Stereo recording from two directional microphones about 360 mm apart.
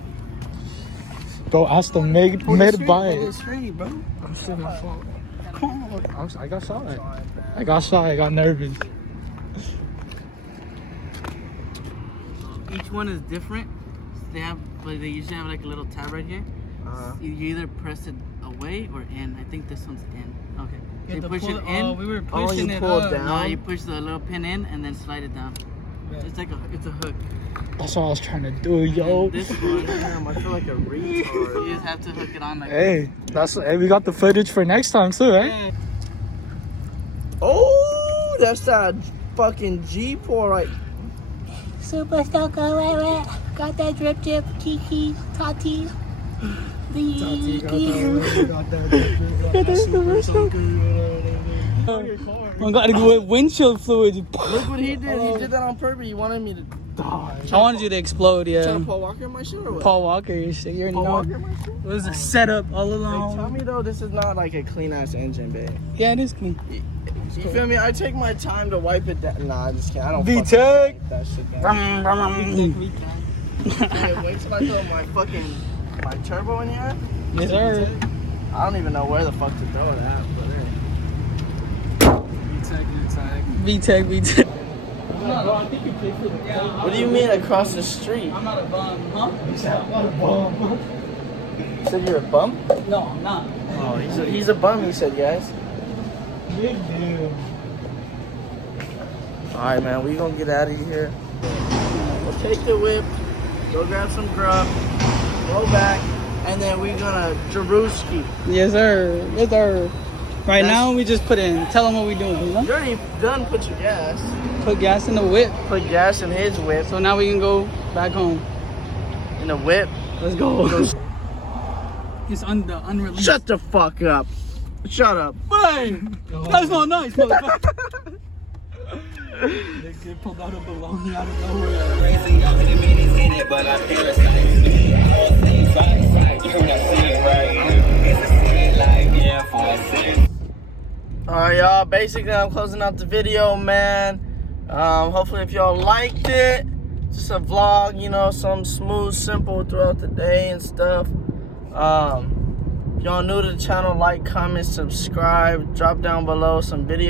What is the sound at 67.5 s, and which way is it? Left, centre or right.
Speech, right.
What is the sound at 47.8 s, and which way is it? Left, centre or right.
Speech, centre.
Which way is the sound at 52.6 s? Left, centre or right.
Centre.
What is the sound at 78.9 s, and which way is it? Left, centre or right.
Speech, centre.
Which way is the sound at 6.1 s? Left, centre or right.
Centre.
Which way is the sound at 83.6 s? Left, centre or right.
Centre.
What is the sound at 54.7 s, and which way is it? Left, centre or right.
Speech, centre.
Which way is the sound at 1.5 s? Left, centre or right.
Centre.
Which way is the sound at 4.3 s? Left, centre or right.
Centre.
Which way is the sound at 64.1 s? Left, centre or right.
Centre.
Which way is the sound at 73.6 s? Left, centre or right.
Centre.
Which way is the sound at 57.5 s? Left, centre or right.
Centre.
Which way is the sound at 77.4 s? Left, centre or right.
Centre.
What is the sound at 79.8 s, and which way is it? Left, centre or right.
Speech, right.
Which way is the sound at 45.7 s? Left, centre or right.
Right.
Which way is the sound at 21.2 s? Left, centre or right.
Centre.